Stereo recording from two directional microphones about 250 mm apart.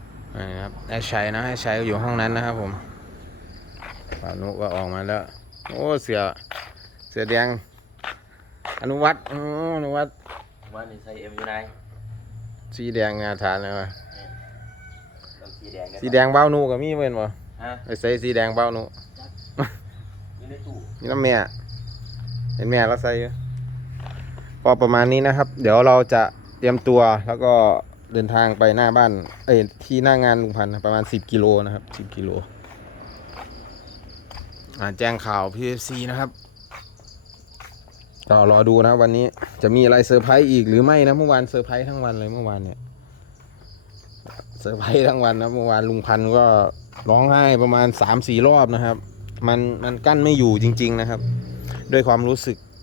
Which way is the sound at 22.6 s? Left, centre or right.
Centre.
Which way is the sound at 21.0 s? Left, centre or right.
Centre.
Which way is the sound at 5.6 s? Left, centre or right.
Centre.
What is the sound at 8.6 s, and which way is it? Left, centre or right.
Speech, centre.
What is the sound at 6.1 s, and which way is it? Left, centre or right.
Speech, centre.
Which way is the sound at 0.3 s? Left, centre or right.
Centre.